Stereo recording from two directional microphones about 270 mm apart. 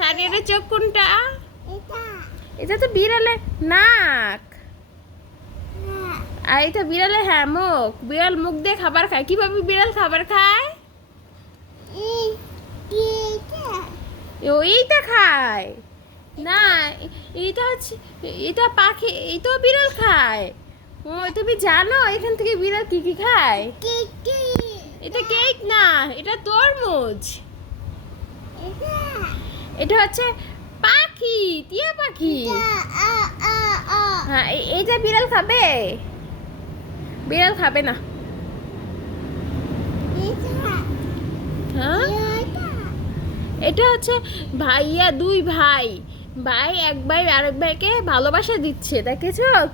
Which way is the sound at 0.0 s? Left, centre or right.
Left.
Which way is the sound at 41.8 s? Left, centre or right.
Centre.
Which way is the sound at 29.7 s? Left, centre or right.
Centre.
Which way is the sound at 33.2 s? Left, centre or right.
Centre.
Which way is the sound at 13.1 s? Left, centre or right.
Centre.